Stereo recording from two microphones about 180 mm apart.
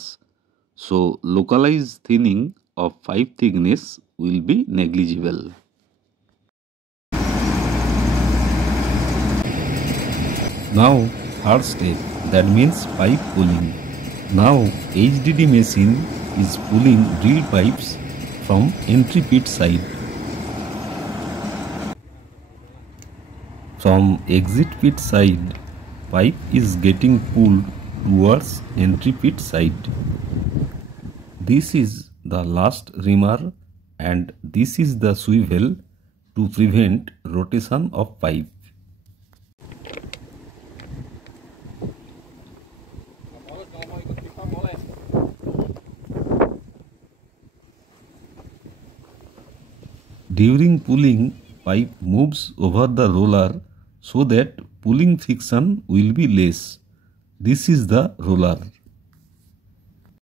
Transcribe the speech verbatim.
So localized thinning of pipe thickness will be negligible. Now third step, that means pipe pulling. Now H D D machine is pulling drill pipes from entry pit side. From exit pit side, pipe is getting pulled towards entry pit side. This is the last reamer and this is the swivel to prevent rotation of pipe. During pulling, pipe moves over the roller so that pulling friction will be less. This is the roller.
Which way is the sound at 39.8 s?
50° left (ahead or behind).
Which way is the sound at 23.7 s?
40° right (ahead or behind).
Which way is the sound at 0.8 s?
40° right (ahead or behind).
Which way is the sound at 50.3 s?
35° right (ahead or behind).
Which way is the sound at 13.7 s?
50° right (ahead or behind).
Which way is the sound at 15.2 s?
40° right (ahead or behind).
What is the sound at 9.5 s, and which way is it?
Vehicle, 45° right (ahead or behind).